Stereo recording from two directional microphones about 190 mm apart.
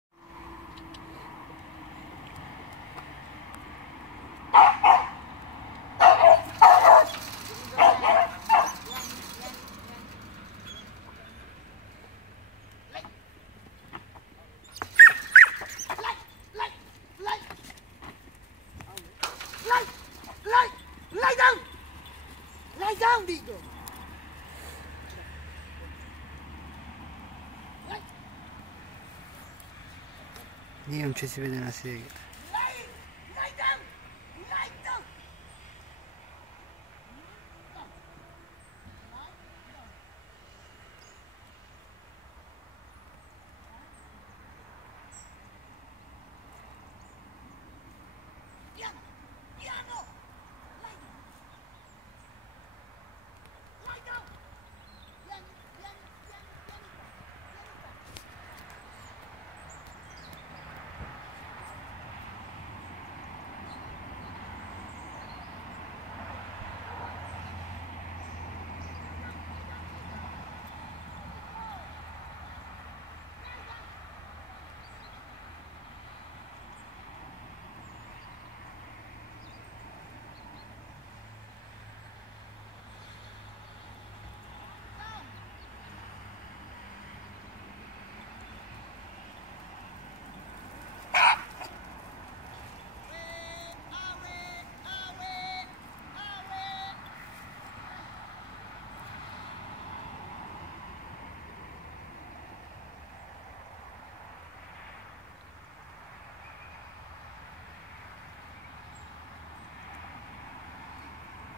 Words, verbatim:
Down, digo. Lì non ci si vede una sega. Lie down! Lie down! Piano! Piano!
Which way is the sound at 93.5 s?
30° left (ahead or behind).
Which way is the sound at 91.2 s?
15° left (ahead or behind).